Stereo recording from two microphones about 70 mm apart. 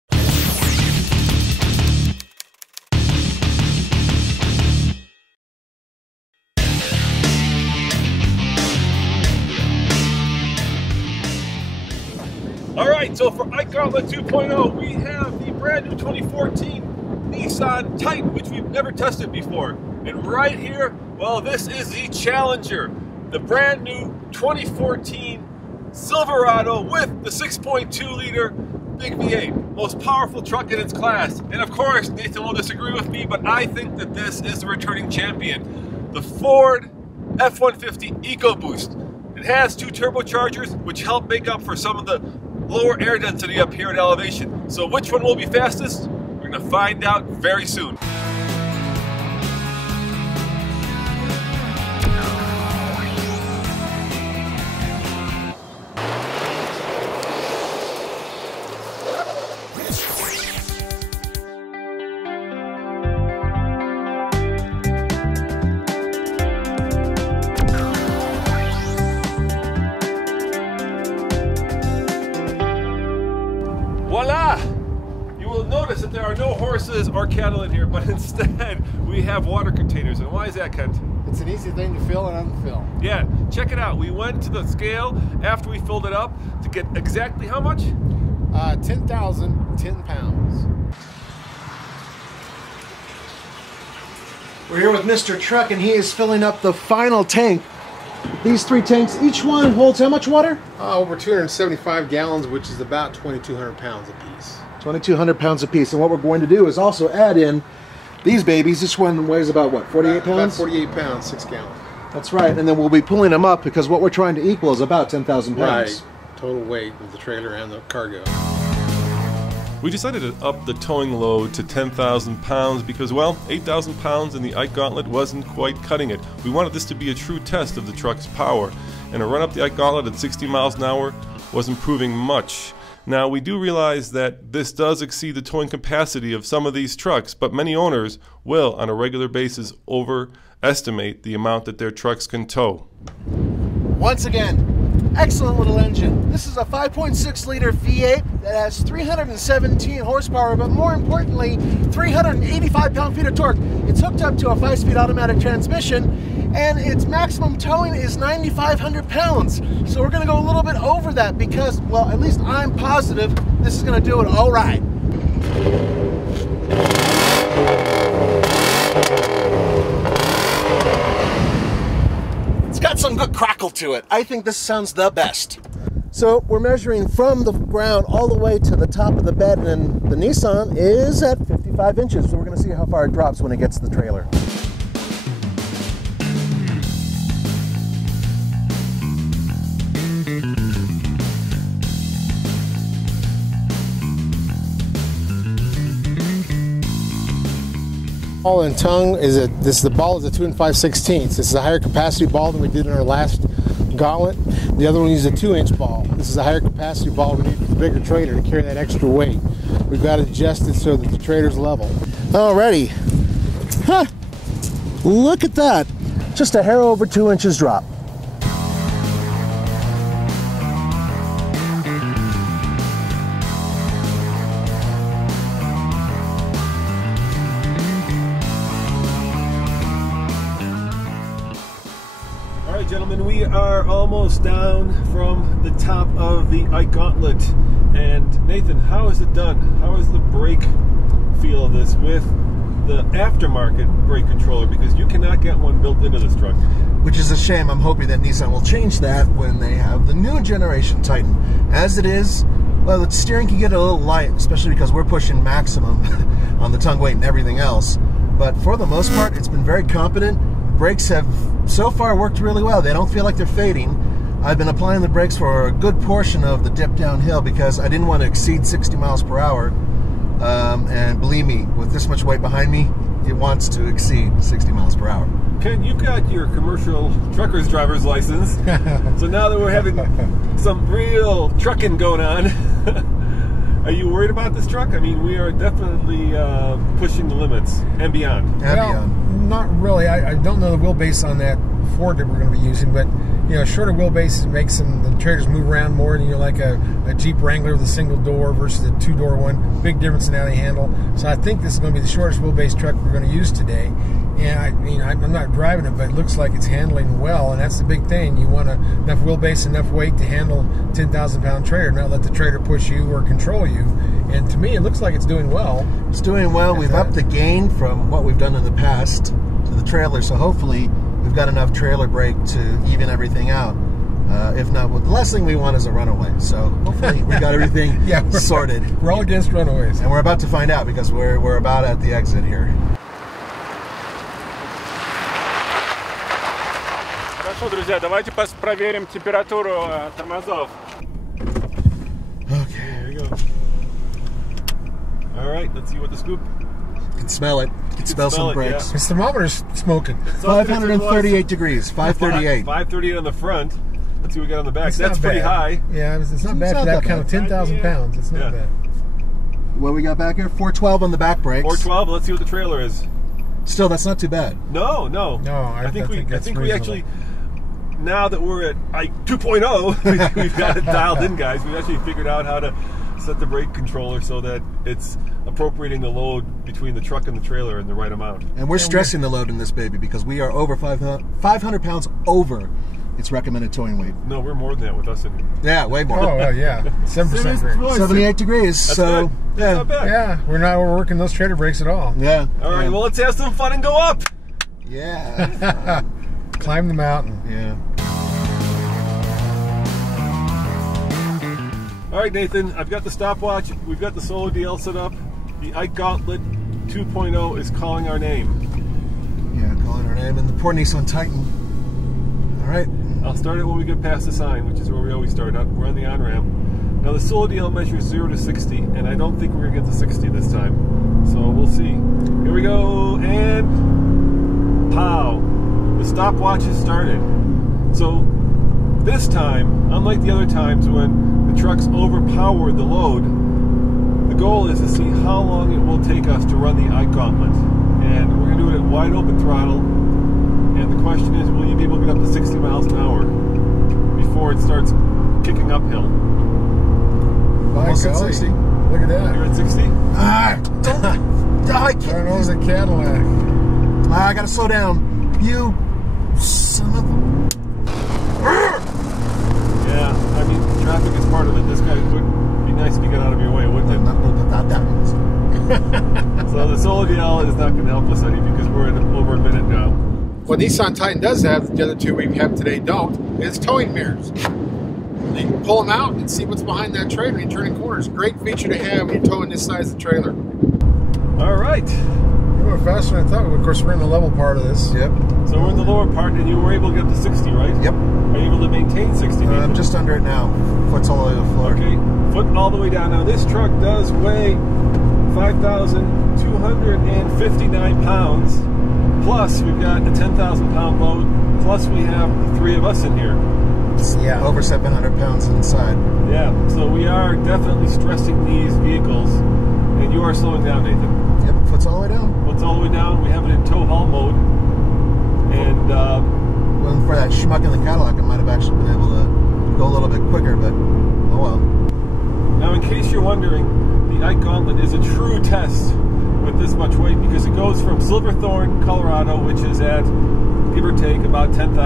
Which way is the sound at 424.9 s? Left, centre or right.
Left.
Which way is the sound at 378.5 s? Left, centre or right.
Left.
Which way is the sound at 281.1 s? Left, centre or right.
Left.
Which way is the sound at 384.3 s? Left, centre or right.
Left.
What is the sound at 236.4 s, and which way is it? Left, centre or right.
Speech, left.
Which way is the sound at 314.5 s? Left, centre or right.
Centre.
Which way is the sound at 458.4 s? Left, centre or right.
Centre.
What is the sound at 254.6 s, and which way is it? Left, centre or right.
Speech, left.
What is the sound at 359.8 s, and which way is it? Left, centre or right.
Speech, left.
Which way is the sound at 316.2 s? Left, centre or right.
Left.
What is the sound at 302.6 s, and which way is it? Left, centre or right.
Speech, centre.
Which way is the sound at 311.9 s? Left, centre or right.
Centre.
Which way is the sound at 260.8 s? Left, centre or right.
Left.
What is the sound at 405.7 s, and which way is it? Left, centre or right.
Speech, left.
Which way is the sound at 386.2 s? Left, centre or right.
Centre.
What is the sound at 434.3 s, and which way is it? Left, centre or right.
Speech, left.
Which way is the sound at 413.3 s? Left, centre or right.
Left.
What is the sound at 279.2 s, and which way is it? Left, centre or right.
Speech, left.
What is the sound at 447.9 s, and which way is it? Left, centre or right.
Speech, left.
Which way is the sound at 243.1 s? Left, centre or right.
Left.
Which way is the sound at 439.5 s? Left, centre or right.
Left.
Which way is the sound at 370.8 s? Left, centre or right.
Left.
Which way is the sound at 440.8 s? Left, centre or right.
Left.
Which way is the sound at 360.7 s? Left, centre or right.
Left.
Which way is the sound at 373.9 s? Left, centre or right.
Left.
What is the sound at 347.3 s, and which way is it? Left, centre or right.
Speech, left.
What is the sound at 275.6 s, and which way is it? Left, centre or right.
Speech, left.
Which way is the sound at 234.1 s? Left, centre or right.
Left.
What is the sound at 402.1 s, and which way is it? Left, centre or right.
Speech, centre.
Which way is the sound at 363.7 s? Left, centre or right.
Left.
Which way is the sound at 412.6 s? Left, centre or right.
Left.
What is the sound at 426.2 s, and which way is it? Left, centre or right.
Music, left.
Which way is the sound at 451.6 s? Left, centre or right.
Left.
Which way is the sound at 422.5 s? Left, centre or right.
Left.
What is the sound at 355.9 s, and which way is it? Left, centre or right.
Speech, centre.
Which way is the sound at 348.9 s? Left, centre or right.
Centre.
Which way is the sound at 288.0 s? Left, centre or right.
Left.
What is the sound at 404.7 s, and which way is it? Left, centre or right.
Speech, centre.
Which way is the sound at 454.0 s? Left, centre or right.
Left.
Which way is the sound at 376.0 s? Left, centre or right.
Left.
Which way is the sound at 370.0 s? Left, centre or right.
Left.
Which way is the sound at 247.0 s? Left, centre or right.
Left.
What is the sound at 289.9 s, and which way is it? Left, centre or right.
Speech, centre.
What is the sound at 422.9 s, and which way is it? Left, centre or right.
Music, left.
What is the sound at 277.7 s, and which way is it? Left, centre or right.
Speech, left.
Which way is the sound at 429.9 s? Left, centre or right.
Left.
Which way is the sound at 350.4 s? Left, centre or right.
Left.